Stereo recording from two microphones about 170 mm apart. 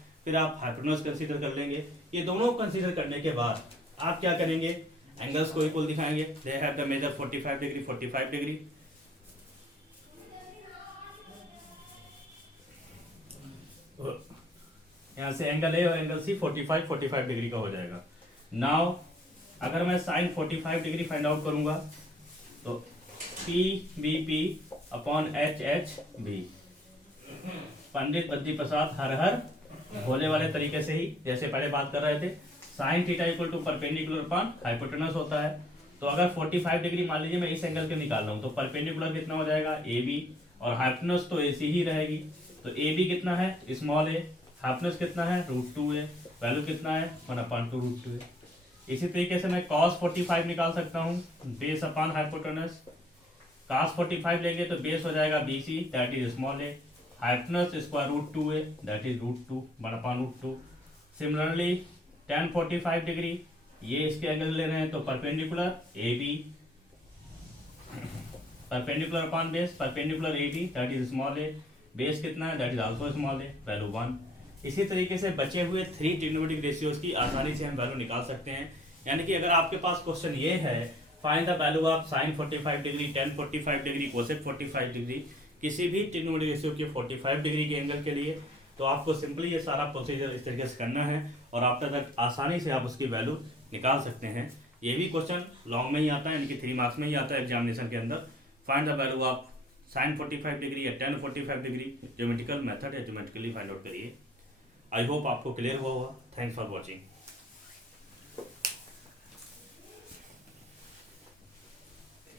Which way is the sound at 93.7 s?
40° right (ahead or behind).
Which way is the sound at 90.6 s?
45° right (ahead or behind).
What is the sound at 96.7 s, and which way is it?
A man's voice, 65° right (ahead or behind).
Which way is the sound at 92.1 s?
30° right (ahead or behind).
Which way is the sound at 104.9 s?
45° right (ahead or behind).